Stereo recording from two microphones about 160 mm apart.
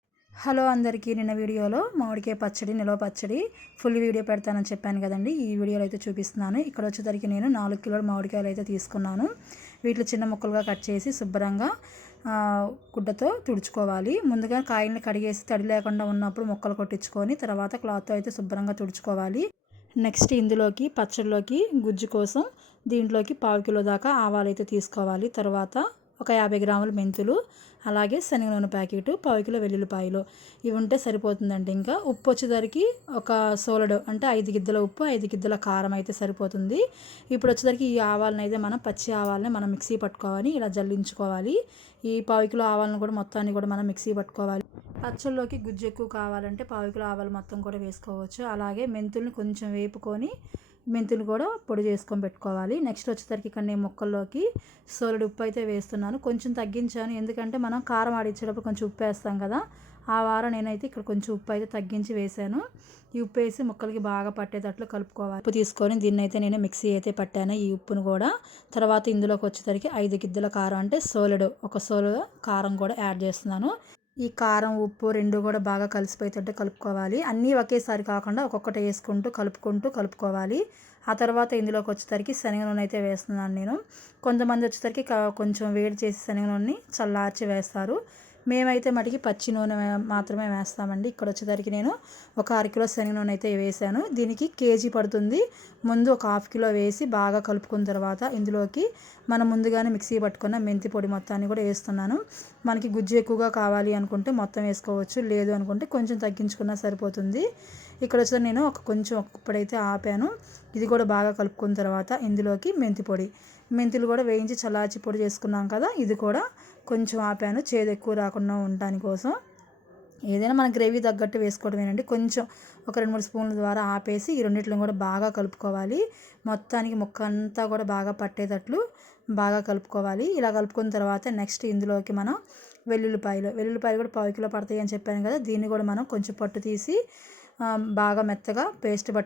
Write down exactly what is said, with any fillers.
Hello అందరికీ, నిన్న వీడియోలో మామిడికాయ పచ్చడి, నిలవ పచ్చడి ఫుల్ వీడియో పెడతానని చెప్పాను కదండి. ఈ వీడియోలో అయితే చూపిస్తున్నాను. ఇక్కడ వచ్చేసరికి నేను నాలుగు కిలోల మామిడికాయలు అయితే తీసుకున్నాను. వీటిని చిన్న ముక్కలుగా కట్ చేసి శుభ్రంగా గుడ్డతో తుడుచుకోవాలి. ముందుగా కాయల్ని కడిగేసి తడి లేకుండా ఉన్నప్పుడు ముక్కలు కొట్టించుకొని తర్వాత క్లాత్తో అయితే శుభ్రంగా తుడుచుకోవాలి. నెక్స్ట్ ఇందులోకి పచ్చడిలోకి గుజ్జు కోసం దీంట్లోకి పావు కిలో దాకా ఆవాలు అయితే తీసుకోవాలి. తర్వాత ఒక యాభై గ్రాముల మెంతులు, అలాగే శనగ నూనె ప్యాకెట్, పావు కిలో వెల్లుల్లిపాయలు ఇవి ఉంటే సరిపోతుందండి. ఇంకా ఉప్పు వచ్చేసరికి ఒక సోలడు అంటే ఐదు గిద్దల ఉప్పు, ఐదు గిద్దల కారం అయితే సరిపోతుంది. ఇప్పుడు వచ్చేసరికి ఈ ఆవాలని అయితే మనం పచ్చి ఆవాలని మనం మిక్సీ పట్టుకోవాలి, ఇలా జల్లించుకోవాలి. ఈ పావు కిలో ఆవాలను కూడా మొత్తాన్ని కూడా మనం మిక్సీ పట్టుకోవాలి. పచ్చళ్ళలోకి గుజ్జు ఎక్కువ కావాలంటే పావు కిలో ఆవాలు మొత్తం కూడా వేసుకోవచ్చు. అలాగే మెంతుల్ని కొంచెం వేపుకొని మెంతులు కూడా పొడి చేసుకొని పెట్టుకోవాలి. నెక్స్ట్ వచ్చేసరికి ఇక్కడ నేను ముక్కల్లోకి సోలడు ఉప్పు అయితే వేస్తున్నాను. కొంచెం తగ్గించాను, ఎందుకంటే మనం కారం ఆడిచ్చేటప్పుడు కొంచెం ఉప్పు వేస్తాం కదా, ఆ వారం నేనైతే ఇక్కడ కొంచెం ఉప్పు అయితే తగ్గించి వేసాను. ఈ ఉప్పు వేసి ముక్కలకి బాగా పట్టేటట్లు కలుపుకోవాలి. ఉప్పు తీసుకొని దీన్ని అయితే నేను మిక్సీ అయితే పట్టాను ఈ ఉప్పును కూడా. తర్వాత ఇందులోకి వచ్చేసరికి ఐదు గిద్దల కారం అంటే సోలడు ఒక సోలడు కారం కూడా యాడ్ చేస్తున్నాను. ఈ కారం ఉప్పు రెండు కూడా బాగా కలిసిపోయేటట్టు కలుపుకోవాలి. అన్నీ ఒకేసారి కాకుండా ఒక్కొక్కటి వేసుకుంటూ కలుపుకుంటూ కలుపుకోవాలి. ఆ తర్వాత ఇందులోకి వచ్చేసరికి శనగ నూనె అయితే వేస్తున్నాను నేను. కొంతమంది వచ్చేసరికి కొంచెం వేడి చేసి శనగ నూనెని చల్లార్చి వేస్తారు. మేమైతే మటుకి పచ్చి నూనె మాత్రమే వేస్తామండి. ఇక్కడ వచ్చేసరికి నేను ఒక అరకిలో శనగ నూనె అయితే వేసాను. దీనికి కేజీ పడుతుంది. ముందు ఒక హాఫ్ కిలో వేసి బాగా కలుపుకున్న తర్వాత ఇందులోకి మనం ముందుగానే మిక్సీ పట్టుకున్న మెంతి పొడి మొత్తాన్ని కూడా వేస్తున్నాను. మనకి గుజ్జు ఎక్కువగా కావాలి అనుకుంటే మొత్తం వేసుకోవచ్చు, లేదు అనుకుంటే కొంచెం తగ్గించుకున్నా సరిపోతుంది. ఇక్కడ వచ్చేసరికి నేను ఒక కొంచెం ఒక్కడైతే ఆపాను. ఇది కూడా బాగా కలుపుకున్న తర్వాత ఇందులోకి మెంతి పొడి, మెంతులు కూడా వేయించి చల్లార్చి పొడి చేసుకున్నాం కదా, ఇది కూడా కొంచెం ఆపాను చేదు ఎక్కువ రాకుండా ఉండటాని కోసం. ఏదైనా మన గ్రేవీ తగ్గట్టు వేసుకోవడమేనండి. కొంచెం ఒక రెండు మూడు స్పూన్ల ద్వారా ఆపేసి ఈ రెండింటిని కూడా బాగా కలుపుకోవాలి. మొత్తానికి ముక్క అంతా కూడా బాగా పట్టేటట్లు బాగా కలుపుకోవాలి. ఇలా కలుపుకున్న తర్వాత నెక్స్ట్ ఇందులోకి మనం వెల్లుల్లిపాయలు వెల్లుల్లిపాయలు కూడా పావు కిలో పడతాయి అని చెప్పాను కదా, దీన్ని కూడా మనం కొంచెం పట్టు తీసి బాగా మెత్తగా పేస్ట్ పట్టు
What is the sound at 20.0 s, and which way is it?
Speech, 50° left (ahead or behind).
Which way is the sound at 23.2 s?
45° left (ahead or behind).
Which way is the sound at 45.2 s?
20° left (ahead or behind).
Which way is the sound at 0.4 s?
15° left (ahead or behind).